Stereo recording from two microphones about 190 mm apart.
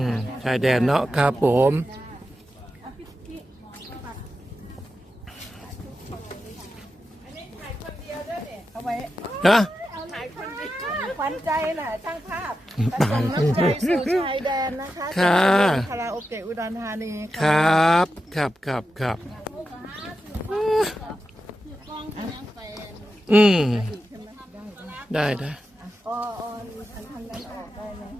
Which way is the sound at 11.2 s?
15° right (ahead or behind).